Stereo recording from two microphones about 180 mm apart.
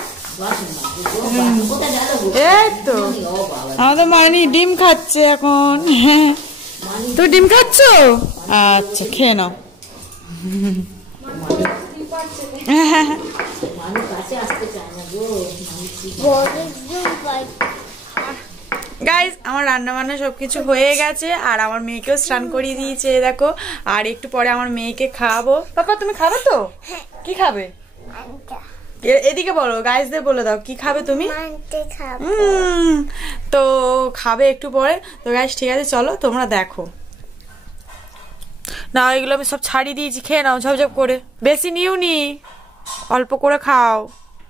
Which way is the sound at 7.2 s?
60° left (ahead or behind).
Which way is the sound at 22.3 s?
Centre (ahead or behind).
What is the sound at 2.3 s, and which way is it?
A woman's voice, 10° left (ahead or behind).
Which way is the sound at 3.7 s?
35° left (ahead or behind).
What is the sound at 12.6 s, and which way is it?
A woman's voice, centre (ahead or behind).